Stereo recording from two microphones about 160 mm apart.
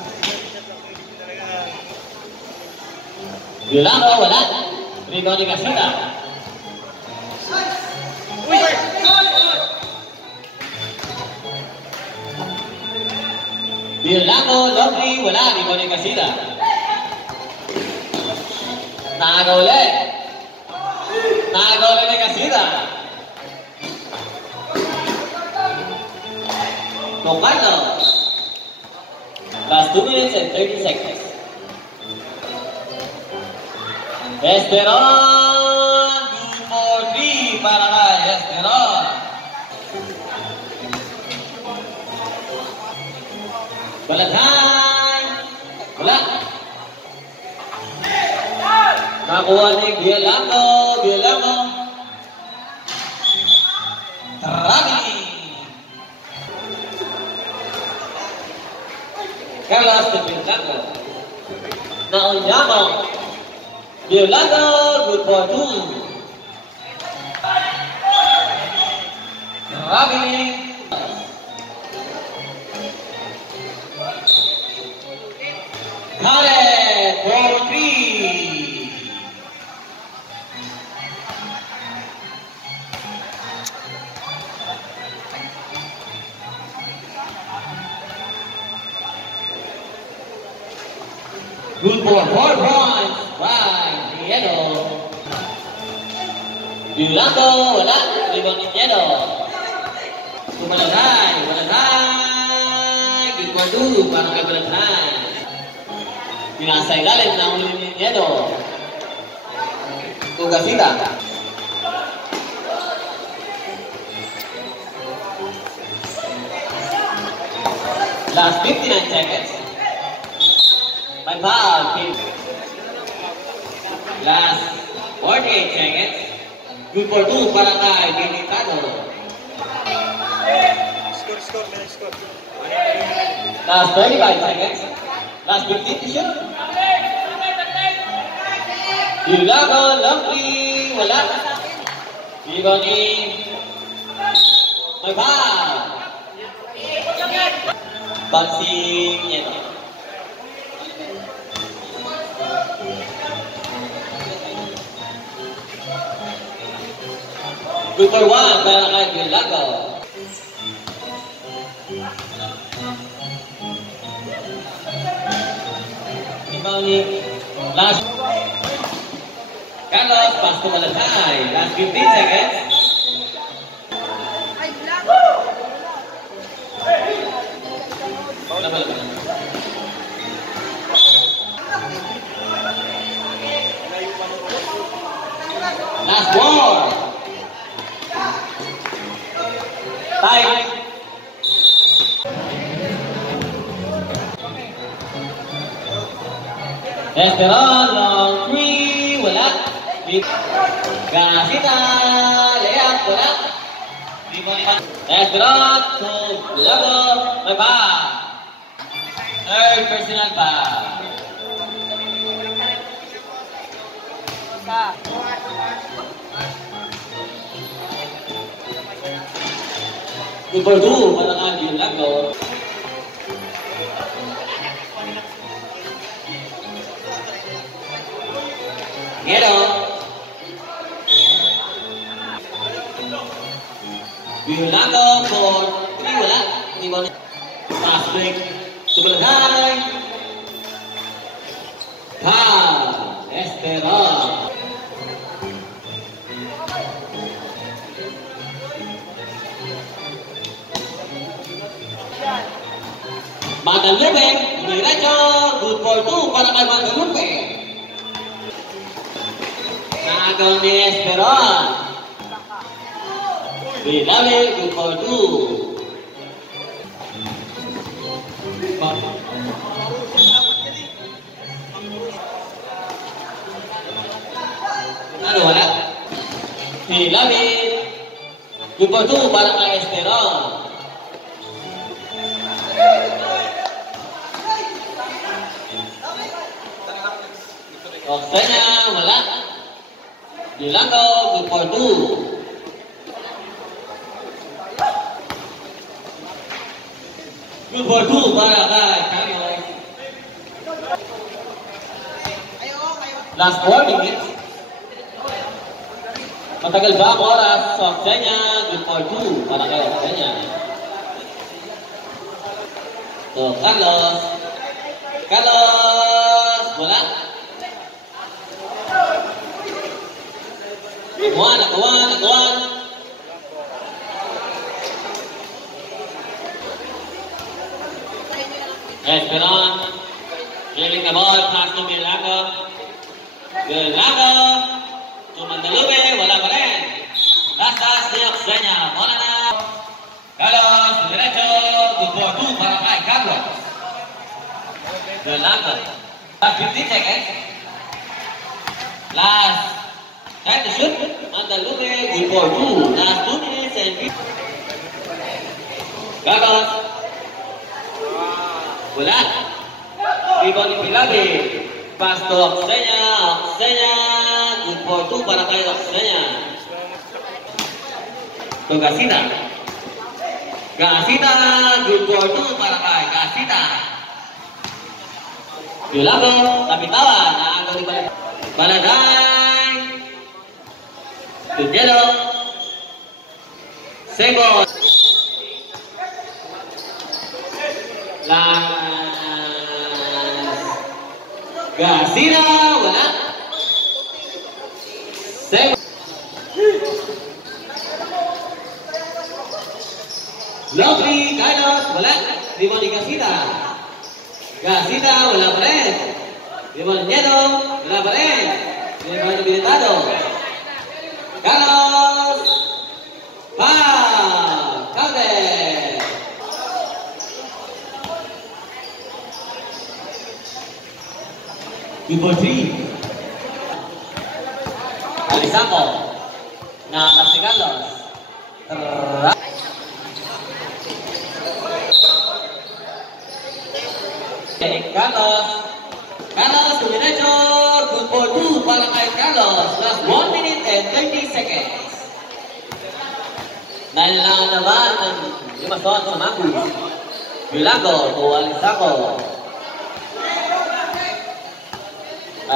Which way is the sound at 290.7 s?
35° left (ahead or behind).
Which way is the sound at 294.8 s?
5° right (ahead or behind).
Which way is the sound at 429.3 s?
15° left (ahead or behind).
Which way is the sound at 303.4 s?
25° left (ahead or behind).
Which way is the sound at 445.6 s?
10° left (ahead or behind).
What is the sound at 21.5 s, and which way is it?
A man's voice, 25° left (ahead or behind).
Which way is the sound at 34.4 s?
35° left (ahead or behind).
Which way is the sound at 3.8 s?
30° left (ahead or behind).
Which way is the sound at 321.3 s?
40° right (ahead or behind).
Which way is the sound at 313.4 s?
50° right (ahead or behind).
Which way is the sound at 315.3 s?
50° right (ahead or behind).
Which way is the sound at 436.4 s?
55° right (ahead or behind).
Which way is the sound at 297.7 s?
50° right (ahead or behind).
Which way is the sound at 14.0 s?
35° left (ahead or behind).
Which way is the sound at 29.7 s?
30° left (ahead or behind).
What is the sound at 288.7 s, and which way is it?
A man's voice, 35° left (ahead or behind).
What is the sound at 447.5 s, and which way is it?
A man's voice, centre (ahead or behind).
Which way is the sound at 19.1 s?
25° left (ahead or behind).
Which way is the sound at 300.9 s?
5° left (ahead or behind).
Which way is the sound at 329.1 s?
35° left (ahead or behind).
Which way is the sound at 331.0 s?
30° left (ahead or behind).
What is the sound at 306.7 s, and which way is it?
A man's voice, 30° left (ahead or behind).